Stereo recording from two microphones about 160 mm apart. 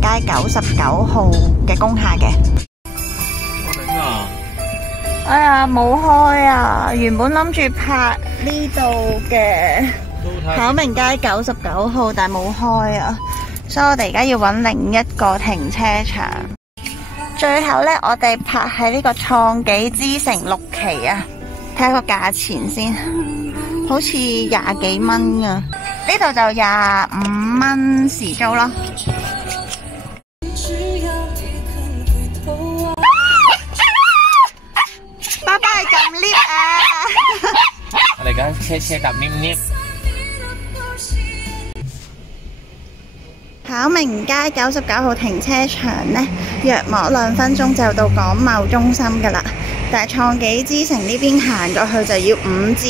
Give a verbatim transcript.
街九十九號嘅工廈嘅。頂啊！哎呀，冇開啊！原本諗住拍呢度嘅考明街九十九號，但係冇開啊，所以我哋而家要揾另一個停車場。最後呢，我哋拍喺呢個創紀之城六期啊，睇下個價錢先，好似廿幾蚊啊，呢度就廿五蚊時租咯。爸爸係撳 lift 啊！我哋而家車車搭 lift lift。考明街九十九號停車場呢，約莫兩分鐘就到港貿中心噶啦。但係創紀之城呢邊行過去就要五至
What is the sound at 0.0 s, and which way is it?
Music, 20° right (ahead or behind).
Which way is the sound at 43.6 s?
5° left (ahead or behind).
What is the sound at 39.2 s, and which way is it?
Speech, 35° right (ahead or behind).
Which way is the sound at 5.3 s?
Centre (ahead or behind).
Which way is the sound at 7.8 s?
15° right (ahead or behind).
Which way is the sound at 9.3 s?
30° right (ahead or behind).